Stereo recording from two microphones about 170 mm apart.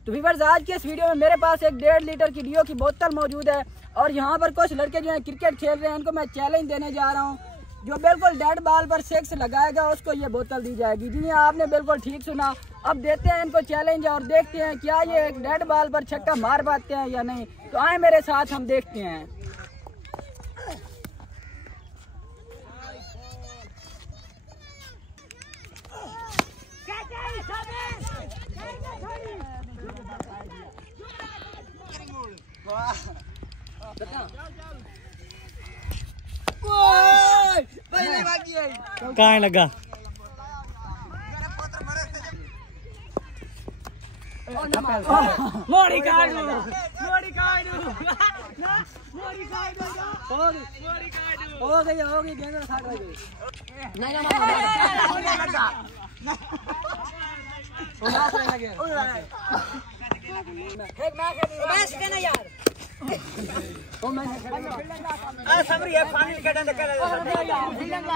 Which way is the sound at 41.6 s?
25° right (ahead or behind).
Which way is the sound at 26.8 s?
10° left (ahead or behind).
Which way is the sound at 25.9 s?
20° left (ahead or behind).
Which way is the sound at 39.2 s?
55° left (ahead or behind).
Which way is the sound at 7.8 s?
35° right (ahead or behind).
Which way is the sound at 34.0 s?
40° left (ahead or behind).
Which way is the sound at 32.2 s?
50° right (ahead or behind).